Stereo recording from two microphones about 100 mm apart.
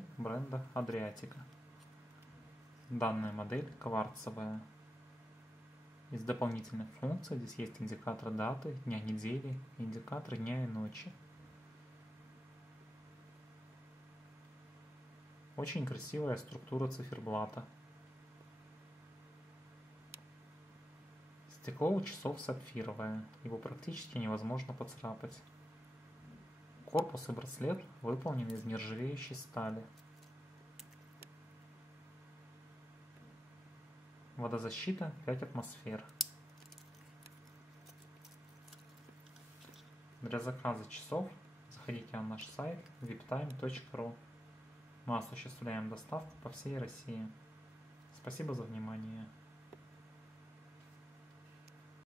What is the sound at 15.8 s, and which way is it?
Speech, 30° left (ahead or behind).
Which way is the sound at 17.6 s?
25° left (ahead or behind).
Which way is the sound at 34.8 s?
15° left (ahead or behind).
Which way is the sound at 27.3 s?
20° left (ahead or behind).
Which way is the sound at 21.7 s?
30° left (ahead or behind).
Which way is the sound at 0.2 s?
20° left (ahead or behind).